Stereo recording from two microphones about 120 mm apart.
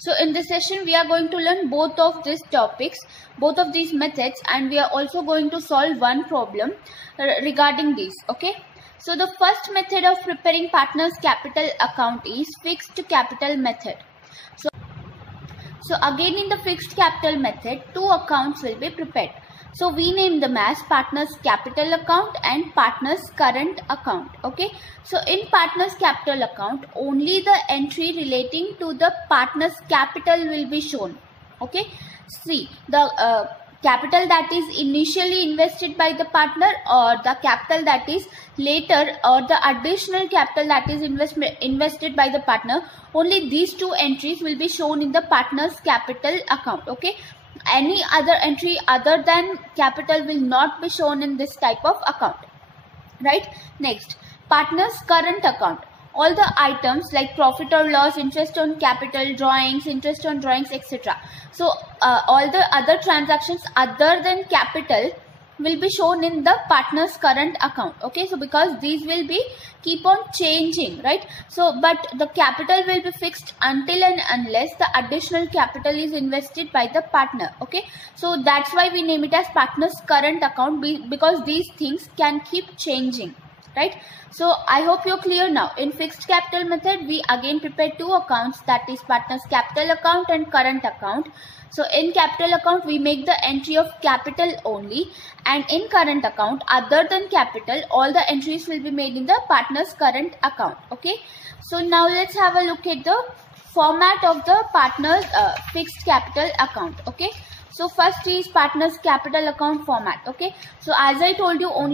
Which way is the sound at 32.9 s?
15° right (ahead or behind).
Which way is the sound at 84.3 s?
20° right (ahead or behind).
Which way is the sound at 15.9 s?
15° right (ahead or behind).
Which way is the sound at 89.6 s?
15° right (ahead or behind).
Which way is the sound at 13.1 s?
15° right (ahead or behind).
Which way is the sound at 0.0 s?
10° right (ahead or behind).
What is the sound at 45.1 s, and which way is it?
A woman's voice, 15° right (ahead or behind).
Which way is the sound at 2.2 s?
10° right (ahead or behind).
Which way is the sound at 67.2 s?
10° right (ahead or behind).